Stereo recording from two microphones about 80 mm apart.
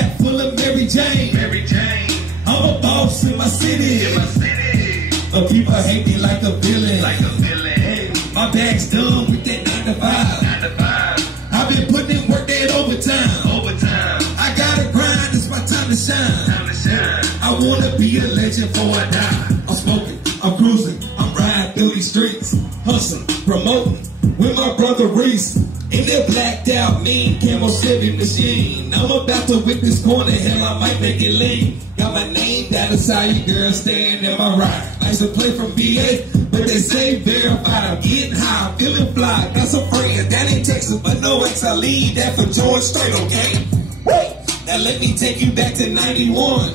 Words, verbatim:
full of Mary Jane. Mary Jane. I'm a boss in my city. In my city. But people hate me like a villain. Like a villain. My bag's done with that nine to five. Nine to five. I've been putting in work that overtime. Overtime. I gotta grind. It's my time to shine. Time to shine. I wanna be a legend before I die. I'm smoking. I'm cruising. I'm riding through these streets. Hustling. Promoting. With my brother Reese. In their blacked out mean camo Chevy machine. I'm about to whip this corner, hell I might make it lean. Got my name down inside you girls staring at my ride. Nice to play from V A, but they say verified. I'm getting high, feeling fly. Got some friends down in Texas, but no ex. I leave that for George Strait, okay? Wait, now let me take you back to ninety-one.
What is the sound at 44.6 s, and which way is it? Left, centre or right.
Music, right.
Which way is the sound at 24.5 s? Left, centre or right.
Right.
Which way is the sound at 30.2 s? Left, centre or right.
Right.